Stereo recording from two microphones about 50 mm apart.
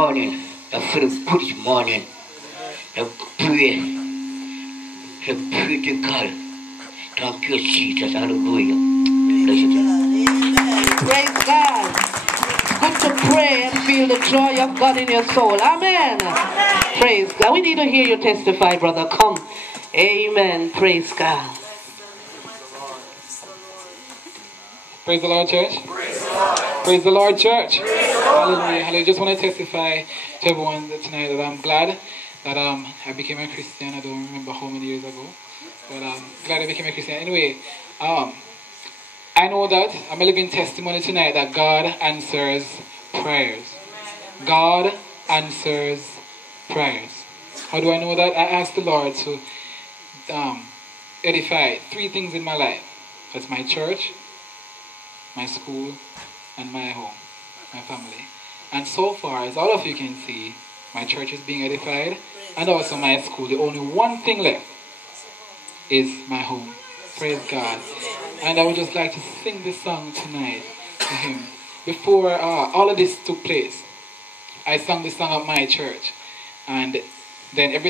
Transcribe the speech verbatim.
morning, I feel good morning. I pray, I pray to God. Thank you, Jesus. Hallelujah. Praise God. Good to pray and feel the joy of God in your soul. Amen. Amen. Praise God. We need to hear you testify, brother. Come. Amen. Praise God. Praise the Lord, church. Praise the Lord, Praise the Lord church. Praise Hallelujah. Hallelujah. I just want to testify to everyone tonight that I'm glad that um I became a Christian. I don't remember how many years ago, but I'm glad I became a Christian. Anyway, um, I know that I'm a living testimony tonight that God answers prayers. God answers prayers. How do I know that? I asked the Lord to um, edify three things in my life. That's my church, my school, and my home, my family. And so far, as all of you can see, my church is being edified, and also my school. The only one thing left is my home. Praise God. And I would just like to sing this song tonight to Him. Before uh, all of this took place, I sang this song at my church, and then every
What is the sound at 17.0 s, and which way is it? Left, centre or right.
Speech, right.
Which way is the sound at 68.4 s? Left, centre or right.
Right.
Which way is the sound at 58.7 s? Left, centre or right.
Right.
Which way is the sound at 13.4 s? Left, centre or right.
Right.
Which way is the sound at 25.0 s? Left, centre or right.
Right.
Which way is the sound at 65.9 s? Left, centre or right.
Right.